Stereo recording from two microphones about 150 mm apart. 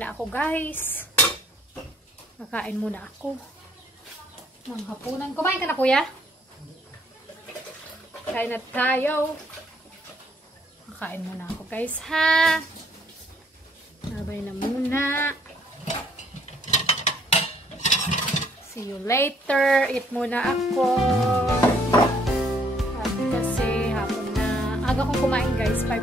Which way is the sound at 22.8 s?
Centre (ahead or behind).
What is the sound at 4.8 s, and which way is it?
Speech, 15° left (ahead or behind).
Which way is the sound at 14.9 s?
15° left (ahead or behind).